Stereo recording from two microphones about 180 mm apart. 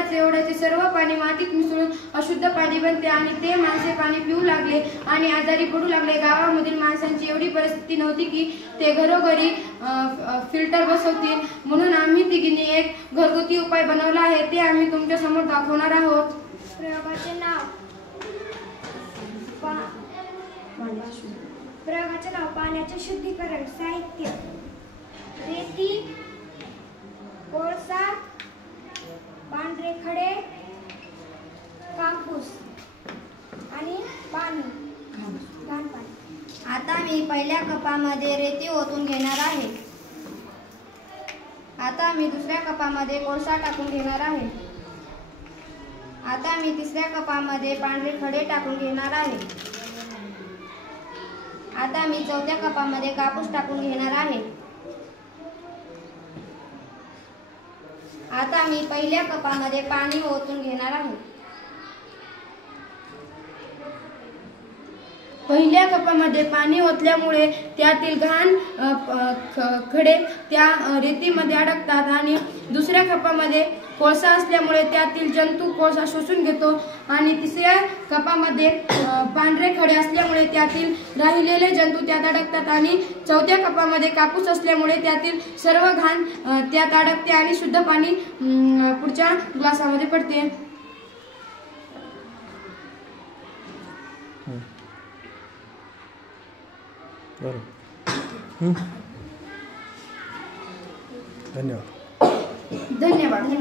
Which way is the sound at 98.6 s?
15° right (ahead or behind).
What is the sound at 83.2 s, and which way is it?
A woman's voice, 30° right (ahead or behind).